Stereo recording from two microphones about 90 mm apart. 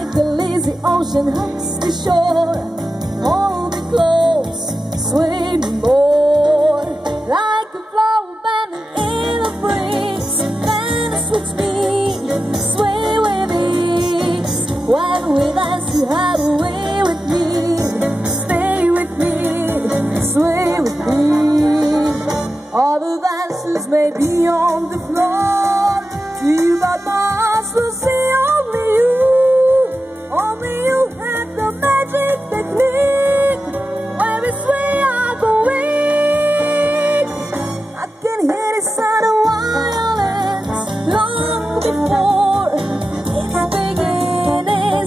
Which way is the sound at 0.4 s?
50° right (ahead or behind).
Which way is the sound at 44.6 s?
65° right (ahead or behind).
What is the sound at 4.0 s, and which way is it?
Music, 60° right (ahead or behind).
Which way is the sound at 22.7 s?
40° right (ahead or behind).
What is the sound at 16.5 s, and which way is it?
Music, 55° right (ahead or behind).